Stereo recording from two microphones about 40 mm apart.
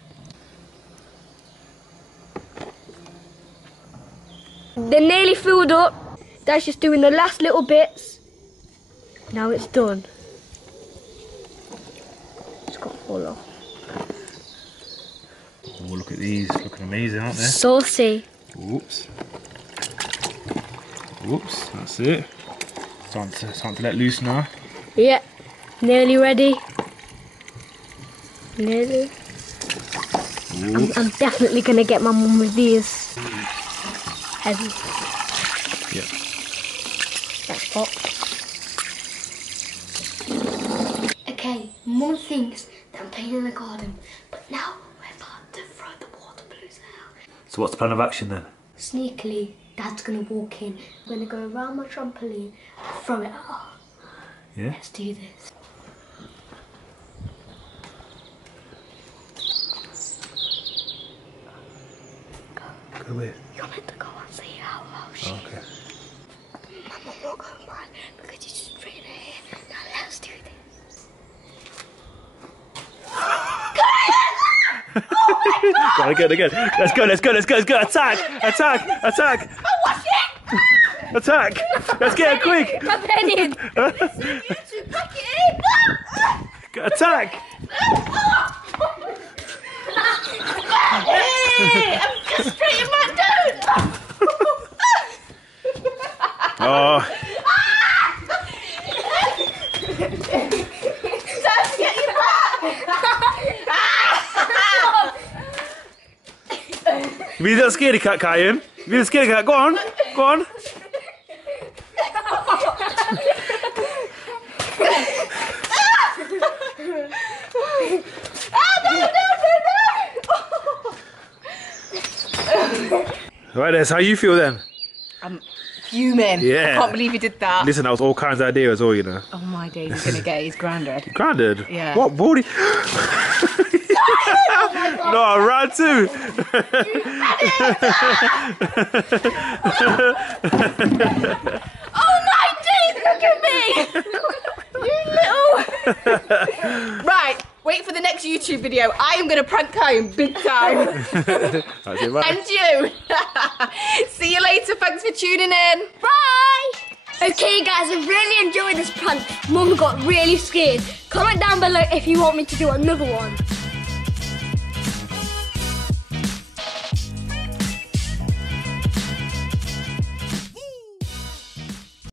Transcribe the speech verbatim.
They're nearly filled up. That's just doing the last little bits. Now it's done. It's got to fall off. Oh, look at these. Looking amazing, aren't they? Saucy. Whoops. Whoops, that's it. Time to, time to let loose now. Yeah, nearly ready. Nearly. I'm, I'm definitely going to get my mum with these. Heavy. Yep. That's popped. Okay, Mum thinks that I'm playing in the garden, but now we're about to throw the water balloons out. So what's the plan of action then? Sneakily, Dad's going to walk in. I'm going to go around my trampoline and throw it out. Yeah? Let's do this. Go. Go where? You're meant to go and see how well she oh, okay. My mum won't go by because you just bring it here. Now let's do this. Oh my God! Go again, again. Let's go, let's go, let's go, let's go. Attack! Attack! Attack! Oh, what's it? Attack! Let's get it quick! I'm penning! YouTube, back it in! Attack! Hey, I'm frustrated, man, dude! Oh. Time to get you back! Be a little scaredy cat, Kyan. Be a scaredy cat. Go on, go on. Right, Des, how you feel then? I'm fuming. Yeah. I can't believe you did that. Listen, that was all kinds of ideas as well, you know. Oh my days, he's gonna get his granddad. Granddad? Yeah. What body? Oh my God. No, I ran too. Oh my days, look at me! You little. Right. Wait for the next YouTube video. I am going to prank Kyan big time. That's it, and you. See you later. Thanks for tuning in. Bye. Okay, guys, I really enjoyed this prank. Mum got really scared. Comment down below if you want me to do another one.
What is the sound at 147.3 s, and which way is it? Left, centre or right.
Speech, centre.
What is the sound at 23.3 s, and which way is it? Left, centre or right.
A woman's voice, centre.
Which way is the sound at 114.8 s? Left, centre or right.
Centre.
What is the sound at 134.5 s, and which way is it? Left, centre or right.
Chatter, centre.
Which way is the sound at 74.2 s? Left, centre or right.
Centre.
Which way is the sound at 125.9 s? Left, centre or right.
Centre.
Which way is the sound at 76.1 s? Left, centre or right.
Centre.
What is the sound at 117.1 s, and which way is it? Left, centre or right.
Whimper, centre.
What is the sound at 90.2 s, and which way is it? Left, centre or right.
Dog, centre.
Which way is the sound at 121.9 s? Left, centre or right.
Left.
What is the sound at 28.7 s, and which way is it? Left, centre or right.
Speech, centre.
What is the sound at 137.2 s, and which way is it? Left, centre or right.
Speech, right.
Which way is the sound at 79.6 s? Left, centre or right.
Centre.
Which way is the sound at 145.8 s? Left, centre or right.
Centre.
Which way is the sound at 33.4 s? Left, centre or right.
Centre.